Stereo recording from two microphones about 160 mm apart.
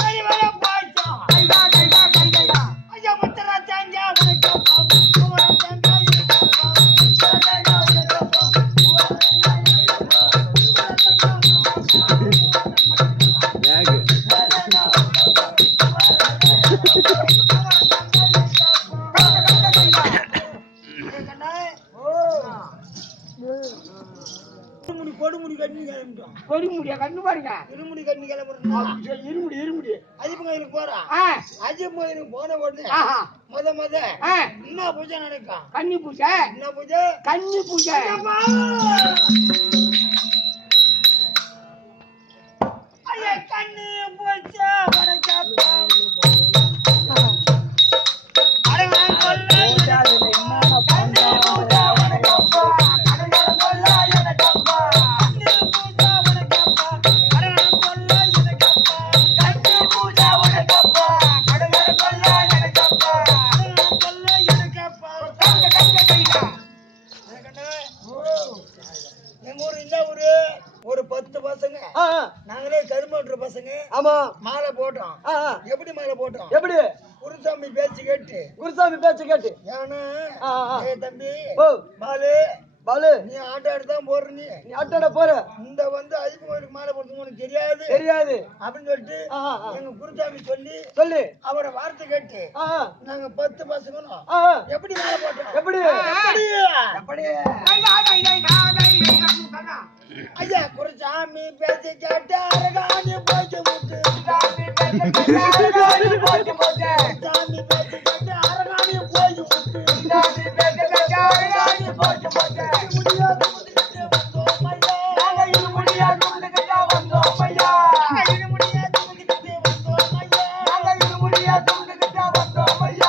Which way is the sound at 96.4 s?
15° right (ahead or behind).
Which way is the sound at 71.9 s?
Centre (ahead or behind).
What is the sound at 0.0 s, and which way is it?
Music, 5° right (ahead or behind).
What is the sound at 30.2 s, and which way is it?
A man's voice, 20° right (ahead or behind).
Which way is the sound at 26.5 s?
10° left (ahead or behind).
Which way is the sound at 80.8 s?
15° right (ahead or behind).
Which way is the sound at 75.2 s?
Centre (ahead or behind).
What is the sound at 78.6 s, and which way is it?
A man's voice, centre (ahead or behind).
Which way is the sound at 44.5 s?
5° right (ahead or behind).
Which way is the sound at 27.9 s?
25° right (ahead or behind).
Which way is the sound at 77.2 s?
15° right (ahead or behind).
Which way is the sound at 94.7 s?
15° right (ahead or behind).